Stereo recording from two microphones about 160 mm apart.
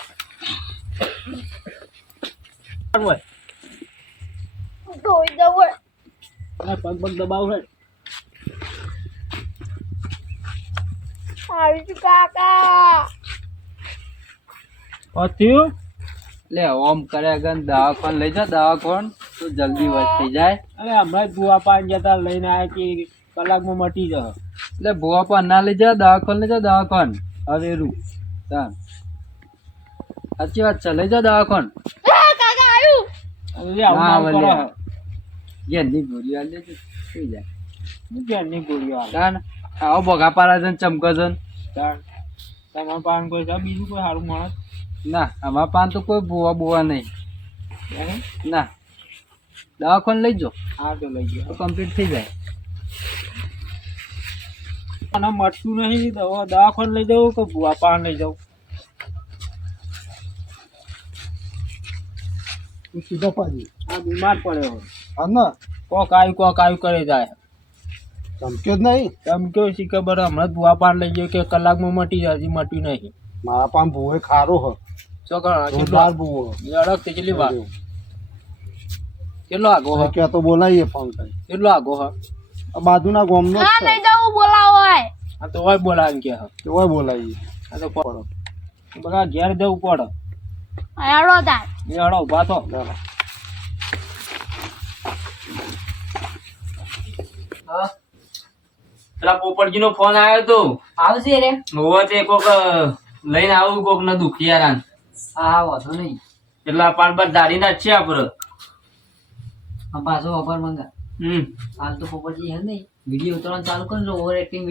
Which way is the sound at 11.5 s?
55° left (ahead or behind).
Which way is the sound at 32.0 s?
50° left (ahead or behind).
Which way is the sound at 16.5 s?
45° right (ahead or behind).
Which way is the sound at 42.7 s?
35° left (ahead or behind).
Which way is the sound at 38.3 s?
45° left (ahead or behind).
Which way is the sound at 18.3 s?
10° left (ahead or behind).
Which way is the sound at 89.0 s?
25° left (ahead or behind).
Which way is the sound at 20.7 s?
45° left (ahead or behind).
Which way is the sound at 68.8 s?
55° left (ahead or behind).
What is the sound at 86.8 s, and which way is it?
Speech, 45° left (ahead or behind).